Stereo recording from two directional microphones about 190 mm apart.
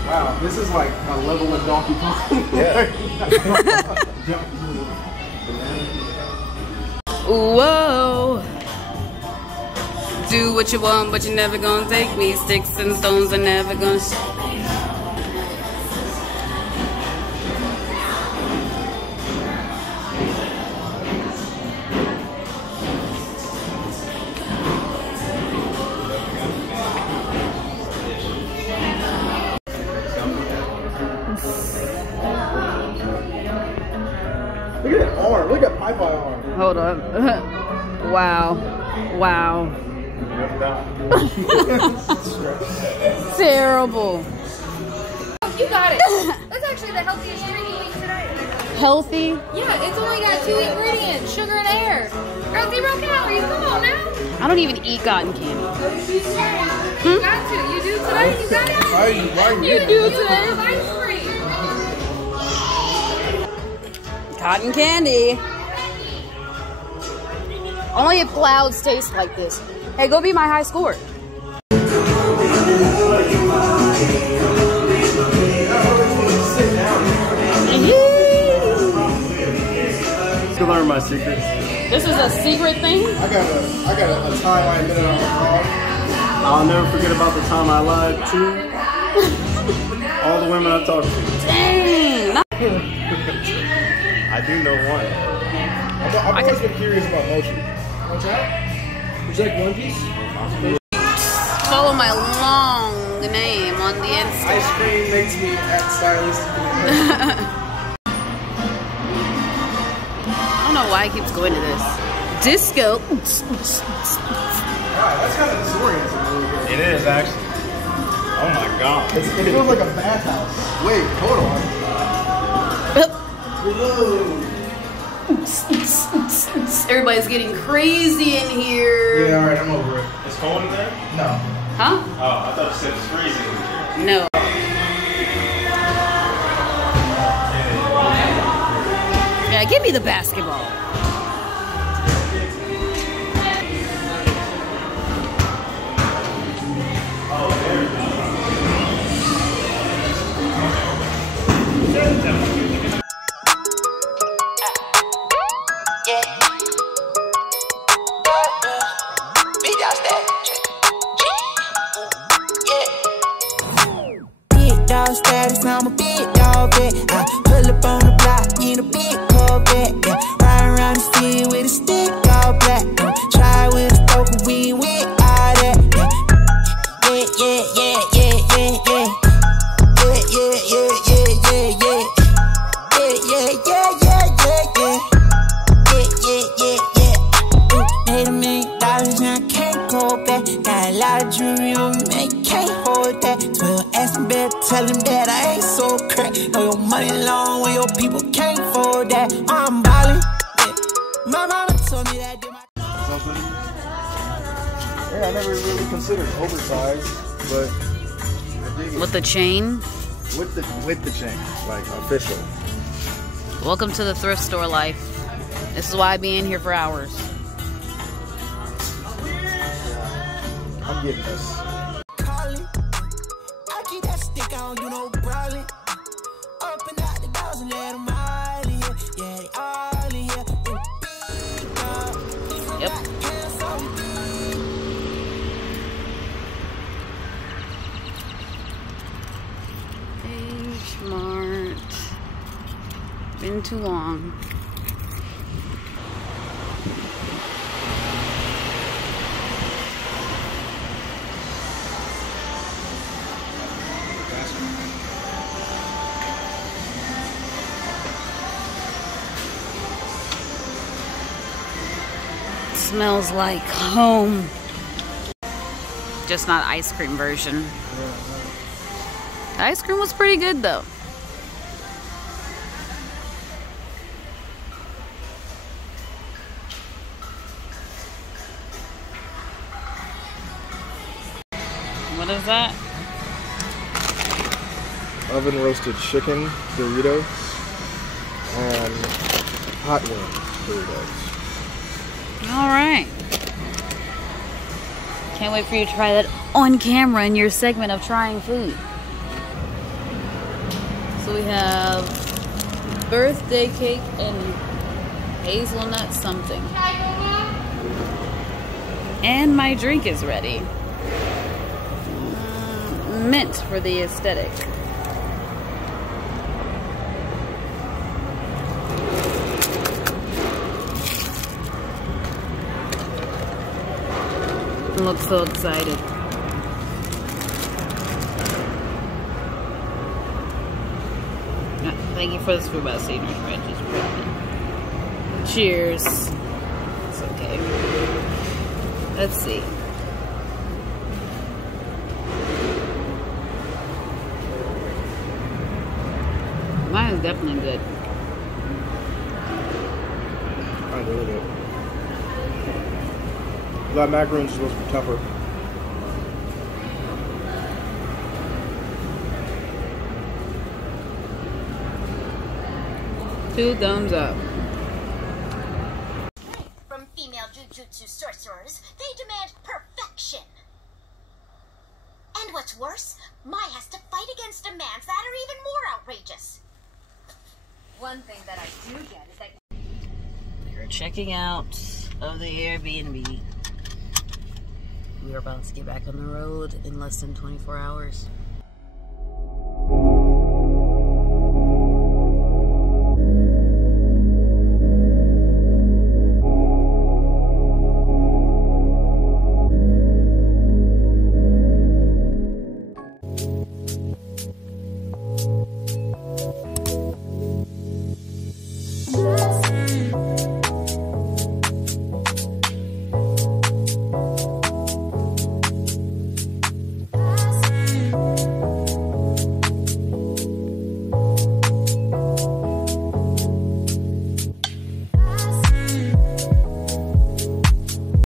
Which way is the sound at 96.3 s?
10° right (ahead or behind).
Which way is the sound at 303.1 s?
10° right (ahead or behind).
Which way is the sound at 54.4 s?
5° right (ahead or behind).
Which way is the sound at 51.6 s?
20° right (ahead or behind).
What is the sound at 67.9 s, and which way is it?
Speech, 15° left (ahead or behind).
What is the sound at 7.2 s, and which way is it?
Music, 10° right (ahead or behind).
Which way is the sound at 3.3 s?
10° right (ahead or behind).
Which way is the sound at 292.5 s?
5° right (ahead or behind).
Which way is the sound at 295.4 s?
Centre (ahead or behind).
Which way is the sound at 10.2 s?
5° right (ahead or behind).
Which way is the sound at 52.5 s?
Centre (ahead or behind).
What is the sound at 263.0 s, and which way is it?
Speech, 10° right (ahead or behind).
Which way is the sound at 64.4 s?
10° right (ahead or behind).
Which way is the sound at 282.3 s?
Centre (ahead or behind).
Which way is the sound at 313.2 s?
5° left (ahead or behind).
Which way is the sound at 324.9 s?
10° right (ahead or behind).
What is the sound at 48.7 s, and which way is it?
Speech, 30° right (ahead or behind).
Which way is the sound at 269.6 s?
15° right (ahead or behind).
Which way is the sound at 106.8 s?
10° right (ahead or behind).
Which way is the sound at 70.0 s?
10° left (ahead or behind).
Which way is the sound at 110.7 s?
5° right (ahead or behind).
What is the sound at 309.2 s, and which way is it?
Speech, 10° right (ahead or behind).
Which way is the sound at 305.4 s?
5° right (ahead or behind).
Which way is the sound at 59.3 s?
20° left (ahead or behind).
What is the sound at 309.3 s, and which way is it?
Speech, centre (ahead or behind).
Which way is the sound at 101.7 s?
Centre (ahead or behind).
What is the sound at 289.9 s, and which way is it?
Speech, 20° left (ahead or behind).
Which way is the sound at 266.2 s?
10° right (ahead or behind).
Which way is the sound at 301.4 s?
5° right (ahead or behind).